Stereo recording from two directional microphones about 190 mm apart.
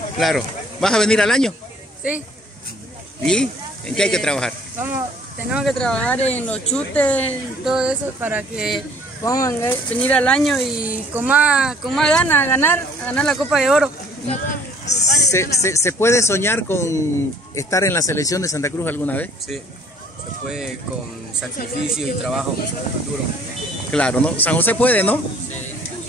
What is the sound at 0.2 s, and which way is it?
Speech, centre (ahead or behind).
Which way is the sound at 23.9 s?
5° left (ahead or behind).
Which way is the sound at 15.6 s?
15° left (ahead or behind).